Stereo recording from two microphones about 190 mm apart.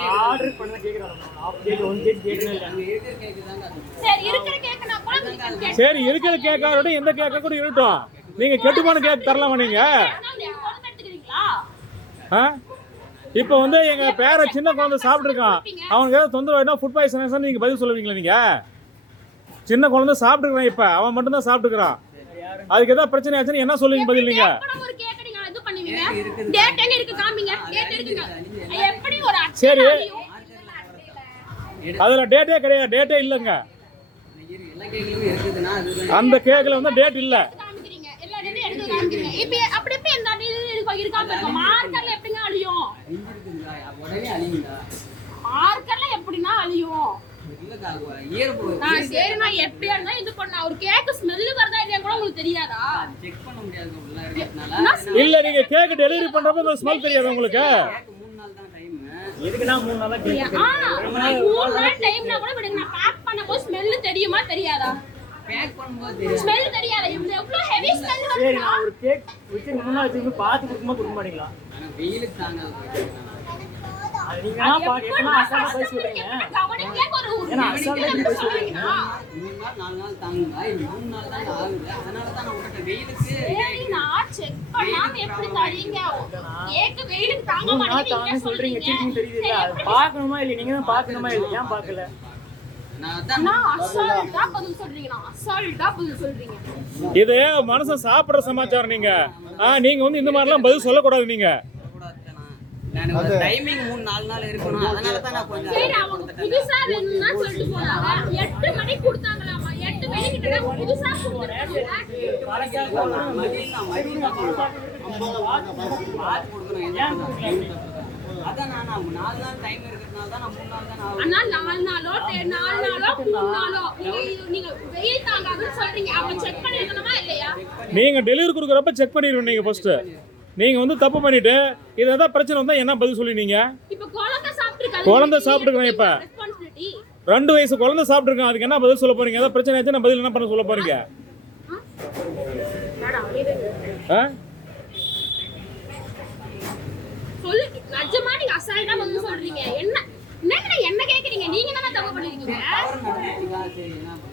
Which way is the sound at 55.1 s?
25° right (ahead or behind).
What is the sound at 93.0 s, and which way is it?
Speech, 5° right (ahead or behind).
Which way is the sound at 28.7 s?
10° right (ahead or behind).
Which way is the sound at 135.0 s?
30° right (ahead or behind).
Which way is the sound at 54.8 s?
10° right (ahead or behind).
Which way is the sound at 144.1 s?
30° right (ahead or behind).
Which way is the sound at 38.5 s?
Centre (ahead or behind).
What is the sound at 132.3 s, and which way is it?
A man's voice, 30° right (ahead or behind).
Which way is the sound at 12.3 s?
25° right (ahead or behind).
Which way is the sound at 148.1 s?
Centre (ahead or behind).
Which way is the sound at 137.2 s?
30° right (ahead or behind).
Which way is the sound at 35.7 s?
20° right (ahead or behind).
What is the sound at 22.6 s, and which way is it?
Speech, 25° right (ahead or behind).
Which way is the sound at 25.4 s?
5° right (ahead or behind).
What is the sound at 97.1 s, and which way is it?
Speech, 35° right (ahead or behind).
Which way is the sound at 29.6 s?
25° right (ahead or behind).